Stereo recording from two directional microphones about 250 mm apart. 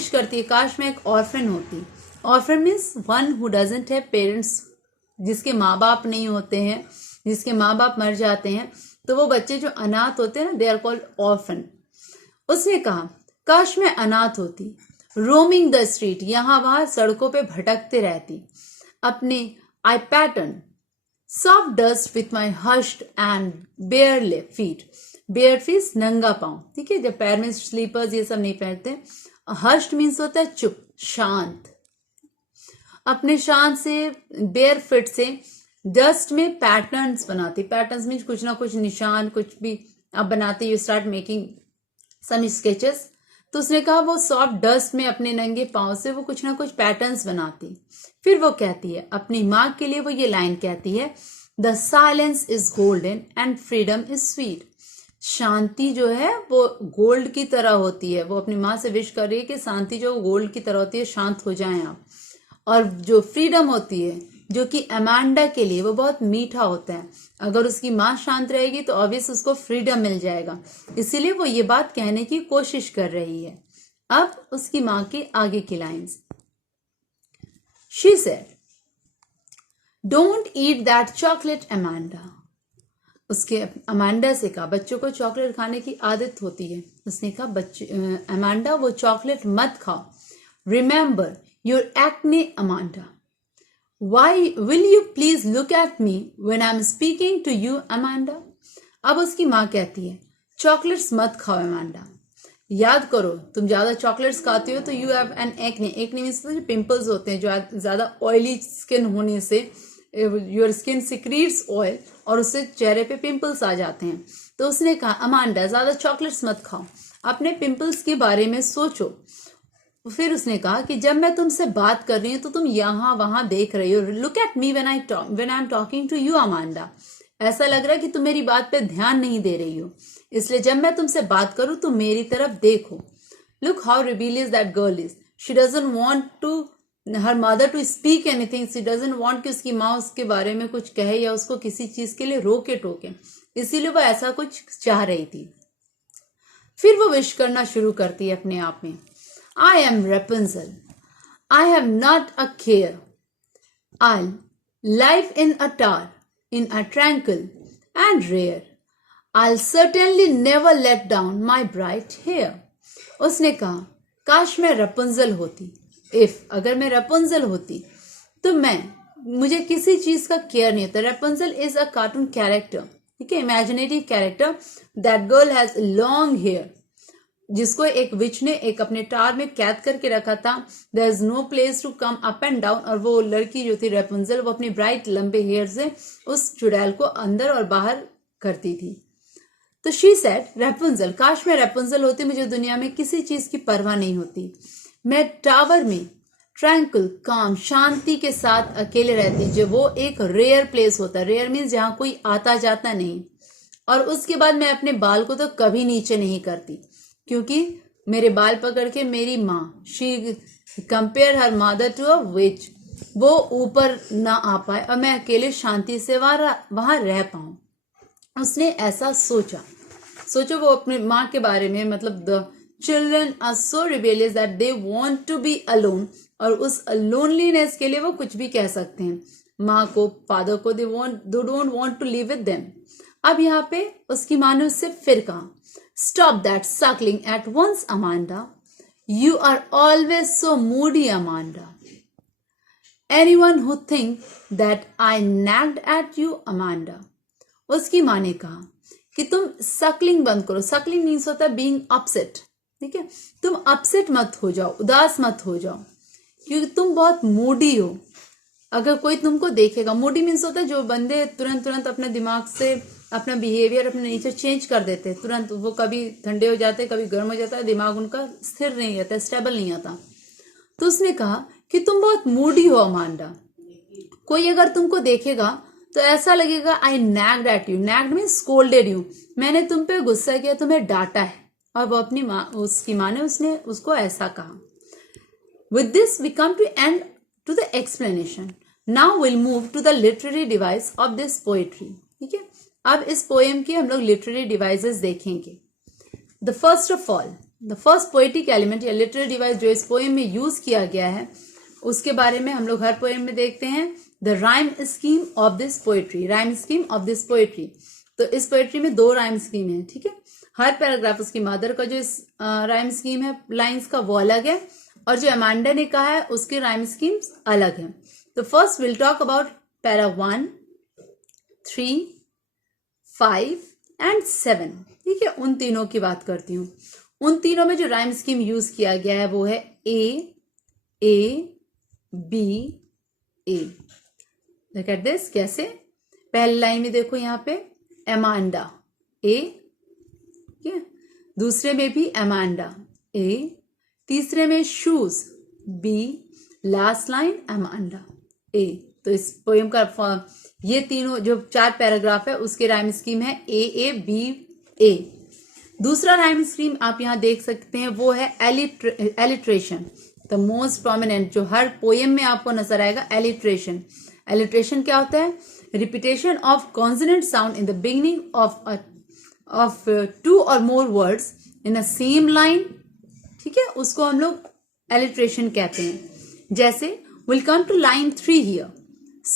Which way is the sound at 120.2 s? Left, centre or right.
Centre.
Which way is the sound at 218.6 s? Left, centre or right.
Centre.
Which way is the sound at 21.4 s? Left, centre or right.
Centre.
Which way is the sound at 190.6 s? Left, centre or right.
Left.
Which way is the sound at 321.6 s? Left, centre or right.
Centre.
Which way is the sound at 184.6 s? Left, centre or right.
Centre.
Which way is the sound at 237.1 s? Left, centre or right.
Centre.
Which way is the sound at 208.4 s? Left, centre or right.
Left.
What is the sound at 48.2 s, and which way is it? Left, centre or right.
Speech, centre.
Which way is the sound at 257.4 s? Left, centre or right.
Centre.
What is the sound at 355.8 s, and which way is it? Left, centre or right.
A woman's voice, centre.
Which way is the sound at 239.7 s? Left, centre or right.
Centre.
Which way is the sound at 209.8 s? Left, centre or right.
Centre.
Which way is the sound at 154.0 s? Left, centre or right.
Centre.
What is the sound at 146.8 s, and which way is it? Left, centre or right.
Speech, centre.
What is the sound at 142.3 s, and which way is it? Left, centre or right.
Speech, centre.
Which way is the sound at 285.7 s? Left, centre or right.
Centre.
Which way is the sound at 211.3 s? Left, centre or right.
Left.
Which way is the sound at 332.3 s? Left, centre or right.
Centre.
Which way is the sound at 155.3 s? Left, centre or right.
Centre.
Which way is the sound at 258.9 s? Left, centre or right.
Centre.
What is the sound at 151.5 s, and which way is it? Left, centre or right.
Speech, centre.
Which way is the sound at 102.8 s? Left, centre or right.
Centre.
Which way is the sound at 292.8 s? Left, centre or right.
Centre.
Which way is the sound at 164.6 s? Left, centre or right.
Left.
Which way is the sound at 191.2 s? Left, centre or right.
Centre.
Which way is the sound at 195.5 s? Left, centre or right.
Left.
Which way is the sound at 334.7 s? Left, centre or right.
Centre.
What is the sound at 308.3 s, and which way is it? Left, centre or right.
A woman's voice, centre.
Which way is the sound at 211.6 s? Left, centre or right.
Centre.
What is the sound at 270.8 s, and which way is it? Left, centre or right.
A woman's voice, centre.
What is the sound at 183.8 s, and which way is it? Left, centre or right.
Speech, left.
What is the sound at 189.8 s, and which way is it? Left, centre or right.
A woman's voice, centre.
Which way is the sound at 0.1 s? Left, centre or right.
Centre.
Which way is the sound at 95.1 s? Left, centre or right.
Centre.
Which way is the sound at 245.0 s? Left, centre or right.
Centre.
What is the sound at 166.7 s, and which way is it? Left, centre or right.
Speech, left.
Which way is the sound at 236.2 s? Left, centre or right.
Centre.